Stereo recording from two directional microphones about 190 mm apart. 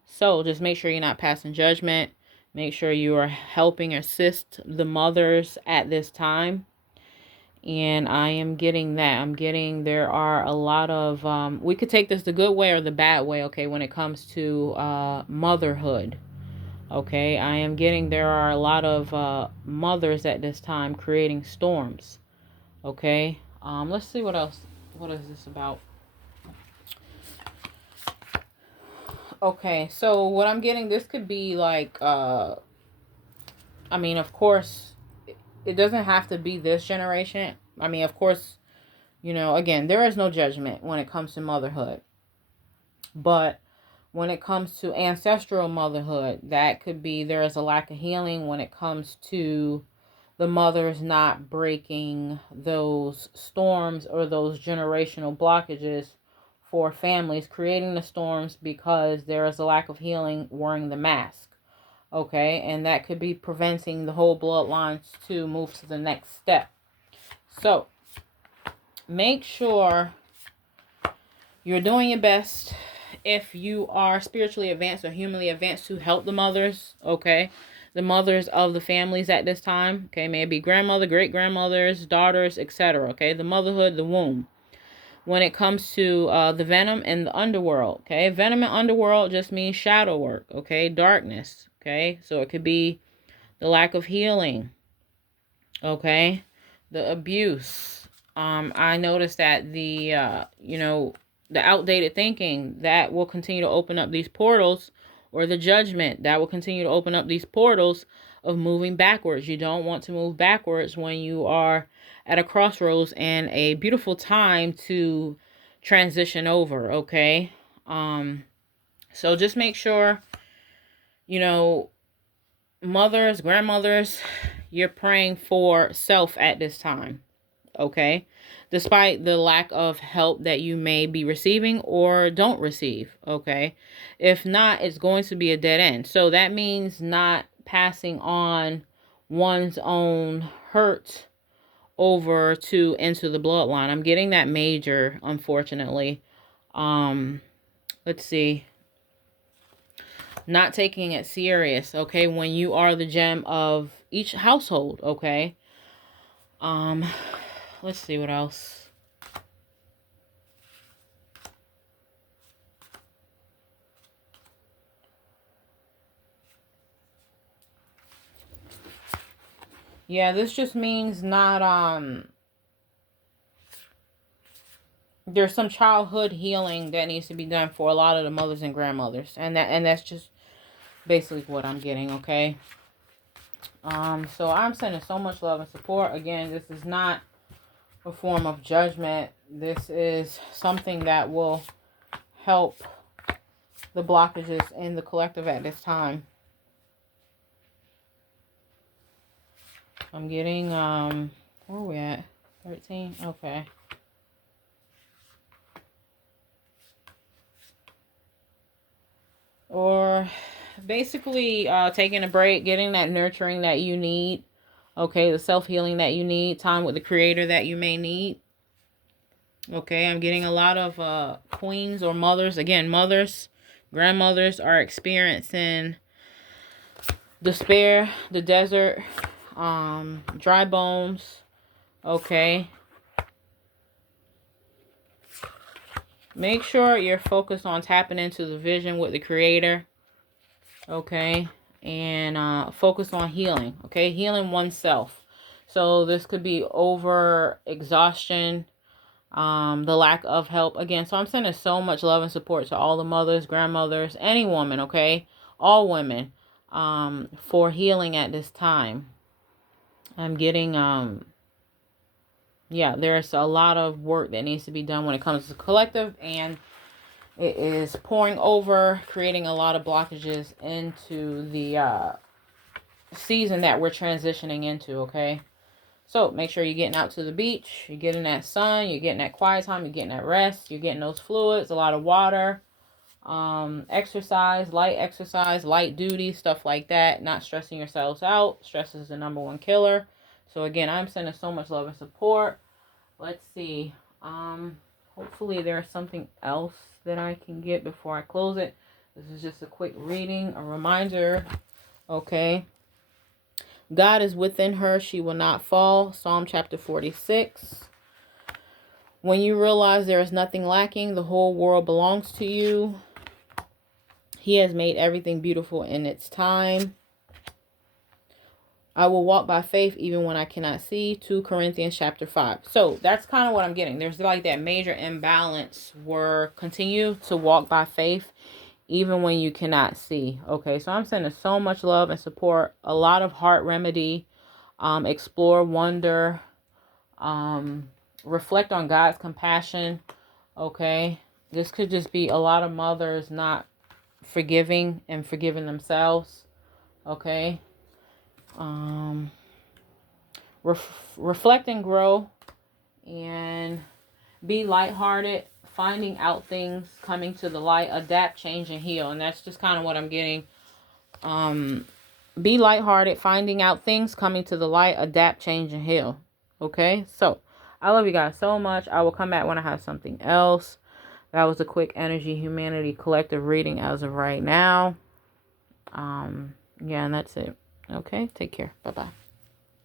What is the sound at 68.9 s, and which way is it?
Speech, 25° right (ahead or behind).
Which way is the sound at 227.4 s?
25° right (ahead or behind).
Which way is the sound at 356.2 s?
25° right (ahead or behind).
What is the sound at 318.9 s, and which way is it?
Speech, 25° right (ahead or behind).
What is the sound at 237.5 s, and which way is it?
Speech, 25° right (ahead or behind).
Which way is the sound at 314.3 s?
25° right (ahead or behind).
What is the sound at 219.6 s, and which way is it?
Speech, 45° right (ahead or behind).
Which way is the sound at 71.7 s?
25° right (ahead or behind).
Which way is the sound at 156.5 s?
40° right (ahead or behind).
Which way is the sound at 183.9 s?
20° right (ahead or behind).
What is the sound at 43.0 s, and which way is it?
Speech, 25° right (ahead or behind).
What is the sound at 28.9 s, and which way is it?
Speech, 25° right (ahead or behind).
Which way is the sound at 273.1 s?
25° right (ahead or behind).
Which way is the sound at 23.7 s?
25° right (ahead or behind).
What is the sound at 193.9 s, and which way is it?
Speech, 20° right (ahead or behind).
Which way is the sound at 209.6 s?
35° right (ahead or behind).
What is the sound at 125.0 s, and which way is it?
Speech, 35° right (ahead or behind).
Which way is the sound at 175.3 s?
25° right (ahead or behind).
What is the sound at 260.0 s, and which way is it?
Speech, 25° right (ahead or behind).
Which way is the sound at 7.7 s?
30° right (ahead or behind).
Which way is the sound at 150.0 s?
35° right (ahead or behind).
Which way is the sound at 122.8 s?
40° right (ahead or behind).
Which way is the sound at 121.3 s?
40° right (ahead or behind).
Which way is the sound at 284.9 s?
25° right (ahead or behind).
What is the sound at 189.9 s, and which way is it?
Speech, 25° right (ahead or behind).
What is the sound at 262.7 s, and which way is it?
Speech, 25° right (ahead or behind).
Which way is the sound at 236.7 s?
25° right (ahead or behind).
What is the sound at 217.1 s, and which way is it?
Speech, 30° right (ahead or behind).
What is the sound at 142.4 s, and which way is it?
Speech, 30° right (ahead or behind).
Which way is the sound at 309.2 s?
25° right (ahead or behind).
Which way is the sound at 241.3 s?
30° right (ahead or behind).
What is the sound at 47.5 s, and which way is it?
Speech, 30° right (ahead or behind).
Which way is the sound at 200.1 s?
30° right (ahead or behind).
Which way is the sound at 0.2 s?
20° right (ahead or behind).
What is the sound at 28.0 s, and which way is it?
Chopping, 20° right (ahead or behind).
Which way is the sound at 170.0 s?
30° right (ahead or behind).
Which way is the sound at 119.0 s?
35° right (ahead or behind).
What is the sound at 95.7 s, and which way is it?
Speech, 30° right (ahead or behind).